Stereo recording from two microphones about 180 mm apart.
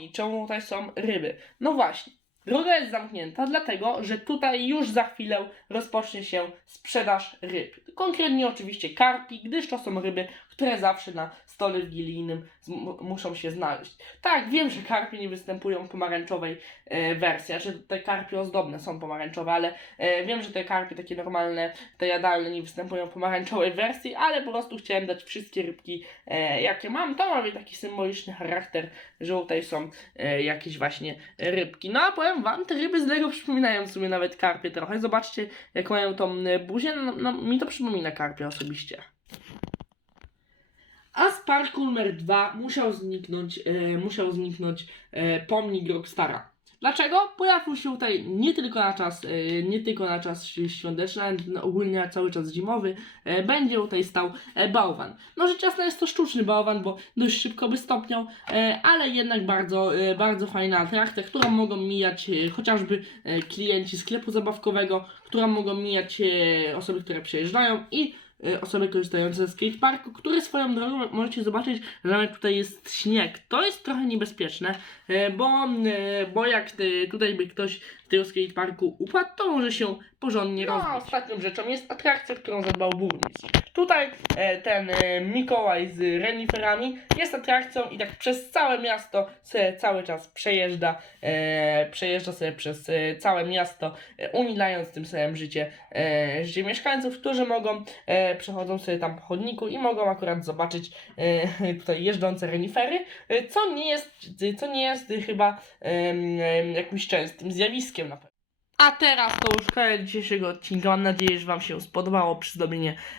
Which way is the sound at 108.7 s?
25° left (ahead or behind).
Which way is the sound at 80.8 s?
20° right (ahead or behind).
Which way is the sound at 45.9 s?
30° right (ahead or behind).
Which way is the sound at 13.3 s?
10° left (ahead or behind).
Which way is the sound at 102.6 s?
5° left (ahead or behind).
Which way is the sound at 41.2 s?
40° right (ahead or behind).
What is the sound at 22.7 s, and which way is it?
Speech, centre (ahead or behind).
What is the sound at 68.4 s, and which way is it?
Speech, 25° right (ahead or behind).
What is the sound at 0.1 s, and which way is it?
Speech, centre (ahead or behind).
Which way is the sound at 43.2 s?
35° right (ahead or behind).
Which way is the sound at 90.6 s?
10° left (ahead or behind).